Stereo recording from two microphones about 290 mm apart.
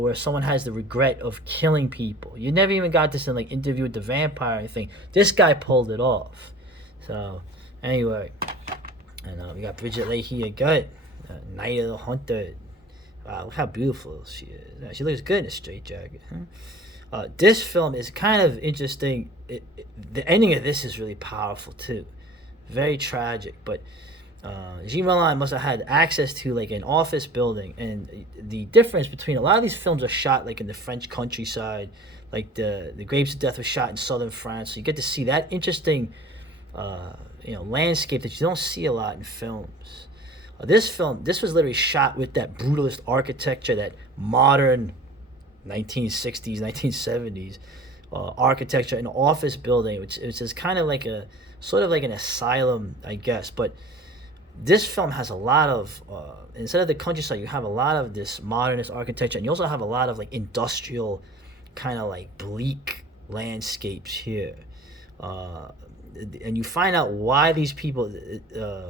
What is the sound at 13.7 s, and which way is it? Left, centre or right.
Speech, right.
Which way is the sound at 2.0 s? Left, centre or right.
Right.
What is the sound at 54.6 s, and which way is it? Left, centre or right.
Speech, right.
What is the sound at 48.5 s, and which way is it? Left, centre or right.
Speech, right.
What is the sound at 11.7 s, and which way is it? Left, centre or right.
Speech, centre.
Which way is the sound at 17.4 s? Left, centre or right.
Right.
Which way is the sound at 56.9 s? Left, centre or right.
Right.